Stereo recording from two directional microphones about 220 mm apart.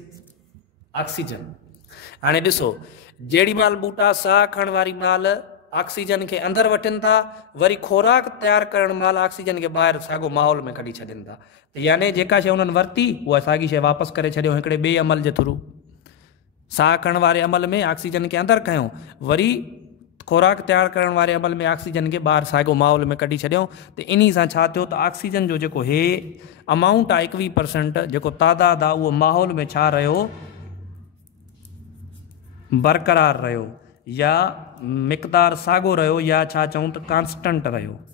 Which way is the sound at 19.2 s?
50° left (ahead or behind).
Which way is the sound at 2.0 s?
45° left (ahead or behind).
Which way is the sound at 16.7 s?
50° left (ahead or behind).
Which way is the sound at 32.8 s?
50° left (ahead or behind).